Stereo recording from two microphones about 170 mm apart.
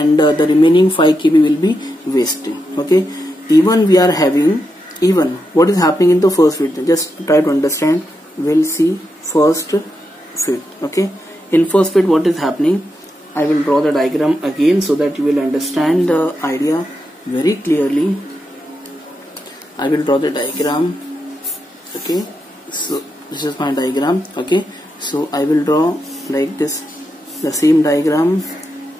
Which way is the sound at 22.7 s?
25° left (ahead or behind).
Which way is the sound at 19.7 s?
25° left (ahead or behind).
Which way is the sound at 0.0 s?
25° left (ahead or behind).